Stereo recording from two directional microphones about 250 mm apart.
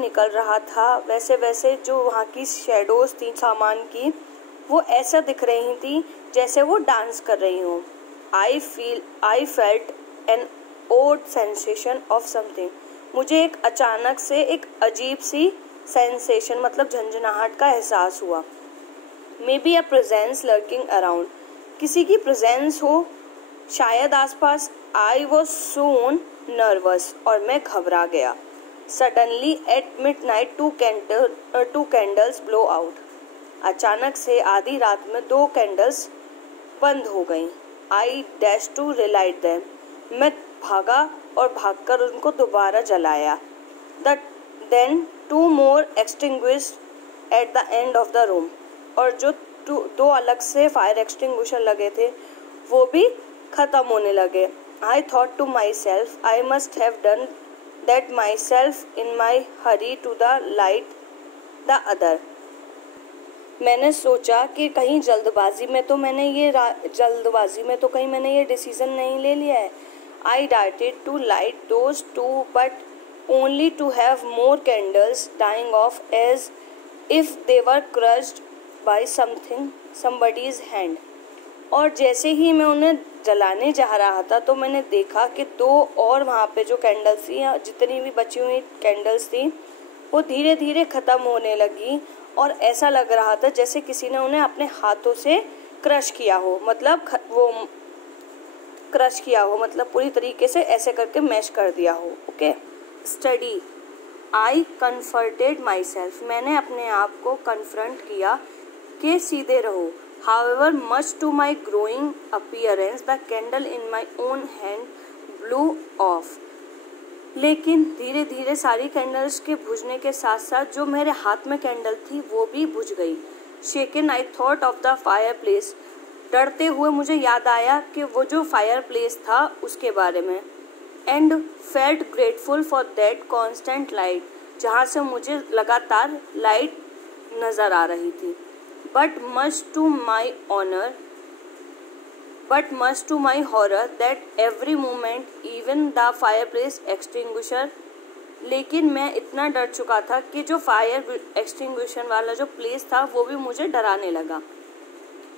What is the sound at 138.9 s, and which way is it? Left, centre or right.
A woman's voice, centre.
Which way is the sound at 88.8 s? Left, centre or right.
Left.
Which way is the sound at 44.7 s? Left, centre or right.
Left.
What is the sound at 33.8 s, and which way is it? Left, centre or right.
A woman's voice, left.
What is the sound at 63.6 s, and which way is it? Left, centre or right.
A woman's voice, left.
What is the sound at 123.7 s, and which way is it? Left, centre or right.
A woman's voice, centre.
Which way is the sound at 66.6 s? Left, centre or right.
Left.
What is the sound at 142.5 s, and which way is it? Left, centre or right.
A woman's voice, centre.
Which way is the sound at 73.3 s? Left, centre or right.
Left.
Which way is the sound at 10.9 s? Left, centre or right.
Left.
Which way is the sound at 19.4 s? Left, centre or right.
Left.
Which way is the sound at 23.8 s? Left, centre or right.
Left.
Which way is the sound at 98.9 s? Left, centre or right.
Left.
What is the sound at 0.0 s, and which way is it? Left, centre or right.
A woman's voice, left.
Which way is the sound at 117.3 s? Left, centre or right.
Centre.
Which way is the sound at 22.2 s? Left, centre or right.
Left.